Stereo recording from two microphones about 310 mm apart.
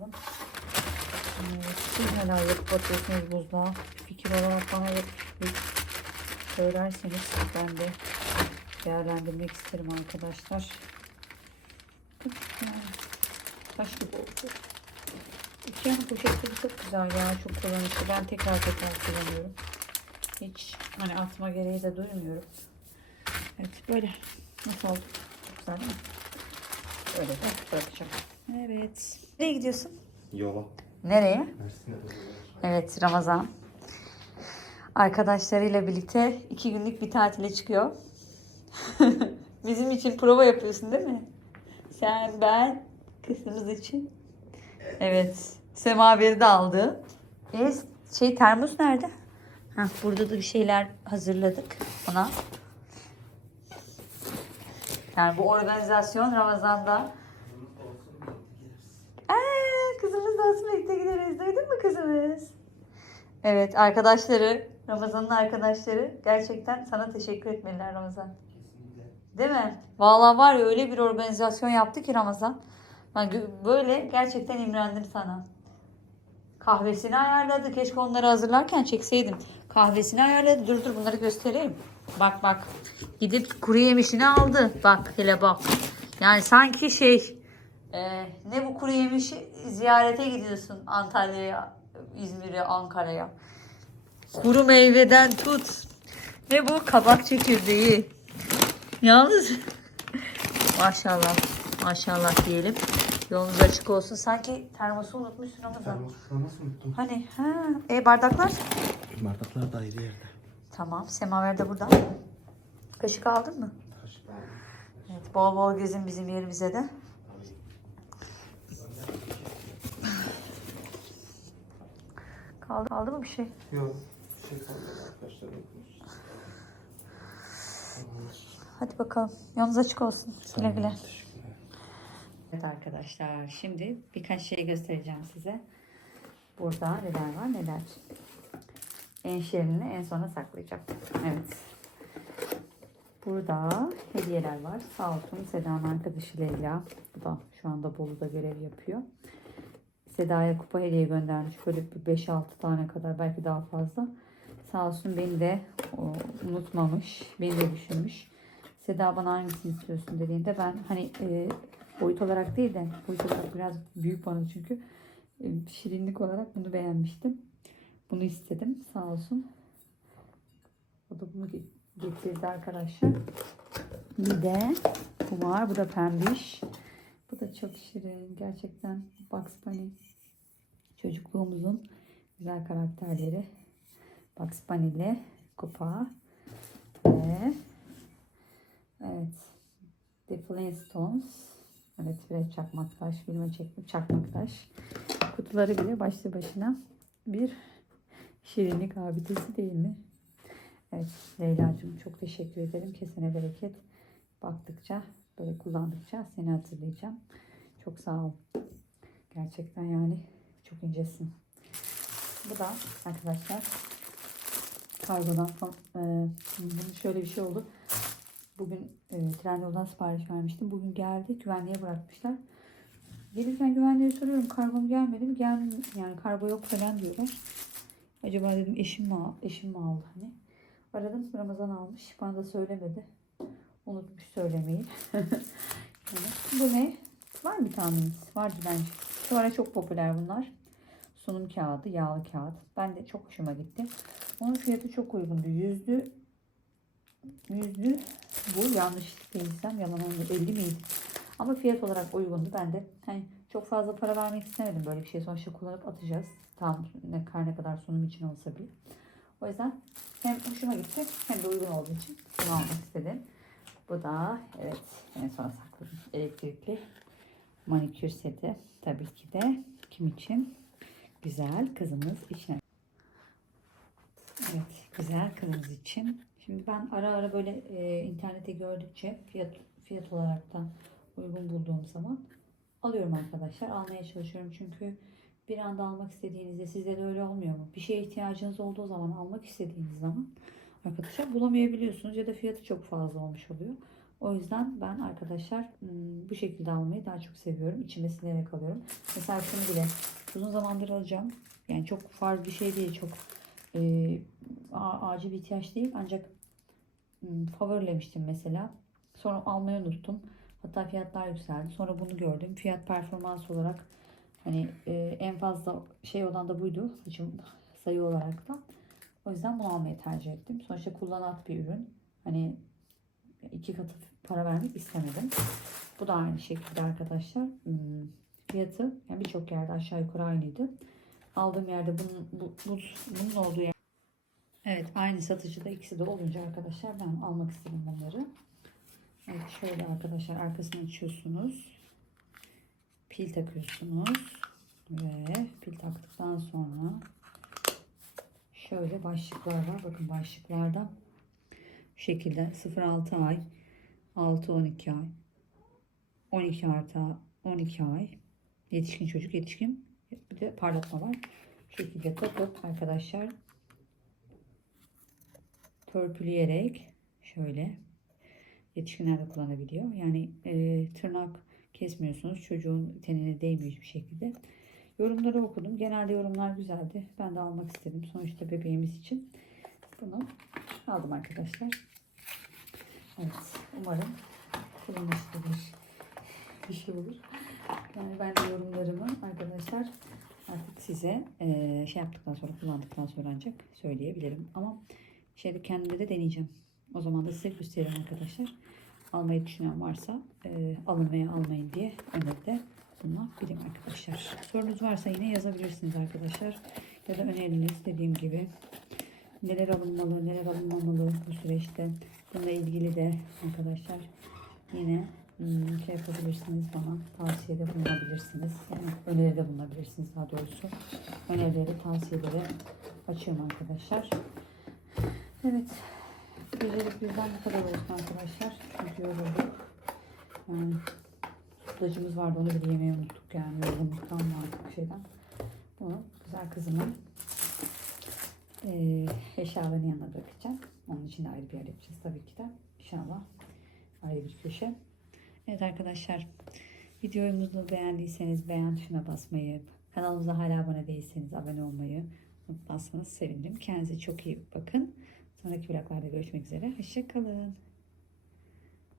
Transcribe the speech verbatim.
Siz neler yapıp atıyorsunuz buzluğa? Fikir olarak bana söylerseniz ben de değerlendirmek isterim arkadaşlar. Taş gibi oldu. İçen poşetleri çok güzel ya, çok kullanışlı. Ben tekrar tekrar kullanıyorum. Hiç hani atma gereği de duymuyorum. Evet, böyle nasıl oldu? Çok güzel değil mi? Öyle de bırakacağım. Evet. Nereye gidiyorsun? Yola. Nereye? Evet, Ramazan. Arkadaşlarıyla birlikte iki günlük bir tatile çıkıyor. Bizim için prova yapıyorsun değil mi? Sen, ben, kızımız için. Evet. Semaveri de aldı. E, şey termos nerede? Heh, burada da bir şeyler hazırladık ona. Yani bu organizasyon Ramazan'da. Ee, kızımız da olsun, birlikte gideriz. Duydun mu kızımız? Evet, arkadaşları, Ramazan'ın arkadaşları gerçekten sana teşekkür etmeliler Ramazan. Değil mi? Vallahi var ya, öyle bir organizasyon yaptı ki Ramazan. Ben böyle gerçekten imrendim sana. Kahvesini ayarladı. Keşke onları hazırlarken çekseydim. Kahvesini ayarladı. Dur dur bunları göstereyim. Bak bak. Gidip kuru yemişini aldı. Bak hele bak. Yani sanki şey e, ne bu kuru yemişi ziyarete gidiyorsun Antalya'ya, İzmir'e, Ankara'ya. Kuru meyveden tut. Ve bu kabak çekirdeği. Yalnız maşallah. Maşallah diyelim. Yolunuz açık olsun. Sanki termosu unutmuşsun ama. Termosu nasıl unuttun? Hani ha. E bardaklar? Bardaklar da ayrı yerde. Tamam. Semaver de burada. Kaşık aldın mı? Kaşık aldım. Evet. Bol bol gezin bizim yerimize de. Kaldı, kaldı mı bir şey? Yok. Bir şey kaldı. Arkadaşlar unutmuş. Hadi bakalım. Yolunuz açık olsun. Güle güle. Evet arkadaşlar, şimdi birkaç şey göstereceğim size. Burada neler var neler. En şerini en sona saklayacağım. Evet. Burada hediyeler var. Sağ olsun Seda'nın arkadaşı Leyla. Bu da şu anda Bolu'da görev yapıyor. Seda'ya kupa hediye göndermiş. Böyle beş altı tane kadar, belki daha fazla. Sağ olsun beni de o, unutmamış. Beni de düşünmüş. Seda bana hangisini istiyorsun dediğinde ben hani e, boyut olarak değil de boyut olarak biraz büyük bana çünkü e, şirinlik olarak bunu beğenmiştim. Bunu istedim. Sağ olsun. O da bunu getirdi arkadaşlar. Bir de bu var. Bu da pembiş. Bu da çok şirin. Gerçekten Bugs Bunny. Çocukluğumuzun güzel karakterleri. Bugs Bunny'li kupa. Ve evet. The Flintstones. Evet. Biraz çakmaktaş. Filme çektim. Çakmaktaş. Kutuları bile başlı başına bir şirinlik abidesi değil mi? Evet. Leyla'cığım çok teşekkür ederim. Kesene bereket. Baktıkça, böyle kullandıkça seni hatırlayacağım. Çok sağ ol. Gerçekten yani çok incesin. Bu da arkadaşlar kargodan e, şöyle bir şey oldu. Bugün e, Trendyol'dan sipariş vermiştim. Bugün geldi. Güvenliğe bırakmışlar. Gelirken güvenliğe soruyorum. Kargom gelmedi mi? Gelmedi. Yani kargo yok falan diyorlar. Acaba dedim eşim mi aldı? Eşim mi aldı hani? Aradım. Ramazan almış. Bana da söylemedi. Unutmuş söylemeyi. Bu ne? Var mı bir tahmininiz? Vardı bence. Şu ara çok popüler bunlar. Sunum kağıdı, yağlı kağıt. Ben de çok hoşuma gitti. Onun fiyatı çok uygundu. Yüzlü yüzü bu, yanlış değilsem, yalan oldu, elli miydi? Ama fiyat olarak uygundu. Ben de hani çok fazla para vermek istemedim. Böyle bir şey sonuçta kullanıp atacağız. Tam ne kadar ne kadar sunum için olsa bile. O yüzden hem hoşuma gitti hem de uygun olduğu için bunu almak istedim. Bu da evet en son sakladım. Elektrikli manikür seti. Tabii ki de kim için? Güzel kızımız için. Evet, güzel kızımız için. Şimdi ben ara ara böyle e, internette gördükçe fiyat fiyat olarak da uygun bulduğum zaman alıyorum arkadaşlar. Almaya çalışıyorum çünkü bir anda almak istediğinizde sizde de öyle olmuyor mu? Bir şeye ihtiyacınız olduğu zaman, almak istediğiniz zaman arkadaşlar bulamayabiliyorsunuz ya da fiyatı çok fazla olmuş oluyor. O yüzden ben arkadaşlar bu şekilde almayı daha çok seviyorum. İçime sinerek alıyorum. Mesela şunu bile uzun zamandır alacağım. Yani çok farz bir şey değil, çok e, acil bir ihtiyaç değil. Ancak favorilemiştim mesela. Sonra almayı unuttum. Hatta fiyatlar yükseldi. Sonra bunu gördüm. Fiyat performans olarak hani e, en fazla şey olan da buydu. Saçım sayı olarak da. O yüzden bunu almayı tercih ettim. Sonuçta kullanat bir ürün. Hani iki katı para vermek istemedim. Bu da aynı şekilde arkadaşlar. Fiyatı yani birçok yerde aşağı yukarı aynıydı. Aldığım yerde bunun, bu, bu, bunun olduğu yer. Evet, aynı satıcıda ikisi de olunca arkadaşlar ben almak istedim bunları. Evet, şöyle arkadaşlar arkasını açıyorsunuz. Pil takıyorsunuz. Ve pil taktıktan sonra şöyle başlıklar var. Bakın başlıklarda bu şekilde sıfır altı ay, altı on iki ay, on iki artı on iki ay, yetişkin çocuk, yetişkin, bir de parlatma var. Bu şekilde takıp arkadaşlar törpüleyerek şöyle yetişkinler de kullanabiliyor. Yani e, tırnak kesmiyorsunuz. Çocuğun tenine değmeyecek bir şekilde. Yorumları okudum. Genelde yorumlar güzeldi. Ben de almak istedim. Sonuçta bebeğimiz için bunu aldım arkadaşlar. Evet. Umarım kullanışlı bir, bir şey olur. Yani ben de yorumlarımı arkadaşlar artık size e, şey yaptıktan sonra, kullandıktan sonra ancak söyleyebilirim. Ama şeyde kendimde de deneyeceğim. O zaman da size göstereyim arkadaşlar. Almayı düşünen varsa e, alın veya almayın diye öneride bulunabilirim arkadaşlar. Sorunuz varsa yine yazabilirsiniz arkadaşlar. Ya da öneriniz, dediğim gibi neler alınmalı, neler alınmamalı bu süreçte. Bununla ilgili de arkadaşlar yine hmm, şey yapabilirsiniz, bana tavsiyede bulunabilirsiniz. Yani öneride bulunabilirsiniz daha doğrusu. Önerileri, tavsiyeleri açıyorum arkadaşlar. Evet. Gecelik bizden bu kadar olsun arkadaşlar. Çünkü yorulduk. Yani sütlacımız vardı, onu bile yemeyi unuttuk yani. Yorgunluktan vardı şeyden. Bunu güzel kızımın e, eşyalarının yanına bırakacağım. Onun için de ayrı bir yer yapacağız tabii ki de. İnşallah ayrı bir köşe. Evet arkadaşlar, videomuzu beğendiyseniz beğen tuşuna basmayı, kanalımıza hala abone değilseniz abone olmayı unutmazsanız sevinirim. Kendinize çok iyi bakın. Sonraki vloglarda görüşmek üzere. Hoşça kalın.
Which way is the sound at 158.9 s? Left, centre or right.
Centre.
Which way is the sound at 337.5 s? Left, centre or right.
Centre.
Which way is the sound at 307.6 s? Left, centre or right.
Centre.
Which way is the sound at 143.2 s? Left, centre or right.
Centre.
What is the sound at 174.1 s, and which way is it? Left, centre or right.
Speech, centre.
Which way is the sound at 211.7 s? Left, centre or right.
Centre.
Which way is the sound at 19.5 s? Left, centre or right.
Centre.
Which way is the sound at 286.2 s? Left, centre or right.
Right.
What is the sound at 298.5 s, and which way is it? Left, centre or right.
Shuffling cards, right.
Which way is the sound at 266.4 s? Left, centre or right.
Centre.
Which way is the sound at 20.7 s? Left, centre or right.
Centre.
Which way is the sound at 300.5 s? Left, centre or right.
Right.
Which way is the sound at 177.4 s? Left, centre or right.
Centre.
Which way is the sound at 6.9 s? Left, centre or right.
Centre.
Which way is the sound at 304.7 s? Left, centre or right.
Centre.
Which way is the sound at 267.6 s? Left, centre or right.
Centre.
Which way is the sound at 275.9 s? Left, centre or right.
Right.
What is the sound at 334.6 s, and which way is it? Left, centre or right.
Speech, right.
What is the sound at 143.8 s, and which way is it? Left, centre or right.
Speech, centre.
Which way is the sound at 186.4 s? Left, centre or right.
Centre.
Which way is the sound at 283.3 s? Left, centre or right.
Right.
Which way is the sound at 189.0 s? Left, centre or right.
Centre.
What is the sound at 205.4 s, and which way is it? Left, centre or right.
Speech, centre.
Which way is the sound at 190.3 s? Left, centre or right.
Centre.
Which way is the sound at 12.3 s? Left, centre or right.
Centre.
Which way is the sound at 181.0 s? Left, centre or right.
Centre.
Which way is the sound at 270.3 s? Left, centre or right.
Right.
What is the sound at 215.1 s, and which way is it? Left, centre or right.
Speech, centre.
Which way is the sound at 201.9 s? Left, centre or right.
Centre.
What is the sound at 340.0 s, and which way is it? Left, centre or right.
Speech, right.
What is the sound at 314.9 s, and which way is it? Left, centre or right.
Speech, centre.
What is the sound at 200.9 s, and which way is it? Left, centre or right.
Speech, centre.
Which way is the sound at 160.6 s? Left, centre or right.
Centre.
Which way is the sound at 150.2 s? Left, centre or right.
Centre.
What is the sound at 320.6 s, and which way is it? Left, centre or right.
Speech, centre.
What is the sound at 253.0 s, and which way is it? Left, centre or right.
Speech, centre.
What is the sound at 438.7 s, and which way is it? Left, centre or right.
Speech, right.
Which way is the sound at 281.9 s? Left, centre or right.
Right.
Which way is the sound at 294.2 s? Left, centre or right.
Centre.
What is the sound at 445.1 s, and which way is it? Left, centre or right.
A woman's voice, right.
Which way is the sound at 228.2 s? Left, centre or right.
Right.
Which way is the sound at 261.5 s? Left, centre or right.
Centre.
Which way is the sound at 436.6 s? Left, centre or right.
Centre.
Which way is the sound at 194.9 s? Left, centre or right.
Centre.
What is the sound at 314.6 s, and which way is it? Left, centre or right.
Speech, centre.